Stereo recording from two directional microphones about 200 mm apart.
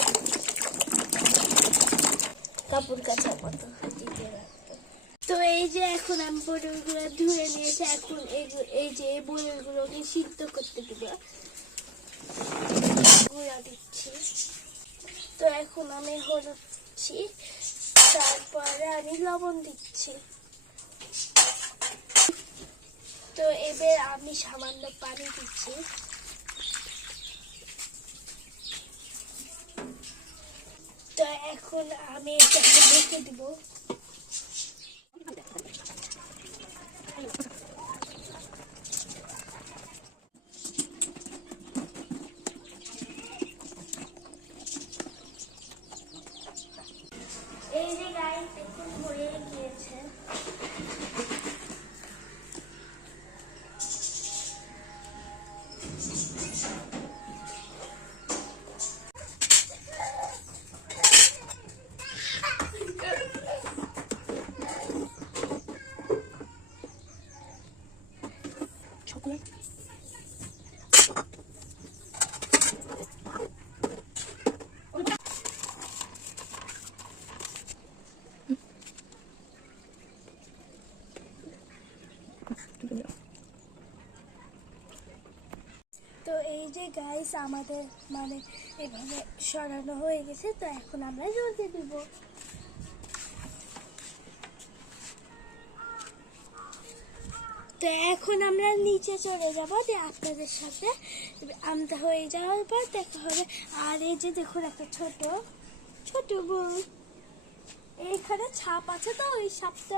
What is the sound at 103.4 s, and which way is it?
A woman's voice, 50° left (ahead or behind).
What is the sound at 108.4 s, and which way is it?
A woman's voice, 20° left (ahead or behind).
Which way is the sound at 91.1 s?
25° left (ahead or behind).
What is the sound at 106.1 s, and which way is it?
Speech, 30° left (ahead or behind).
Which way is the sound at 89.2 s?
15° left (ahead or behind).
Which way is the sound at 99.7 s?
40° left (ahead or behind).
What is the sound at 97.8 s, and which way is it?
Speech, 35° left (ahead or behind).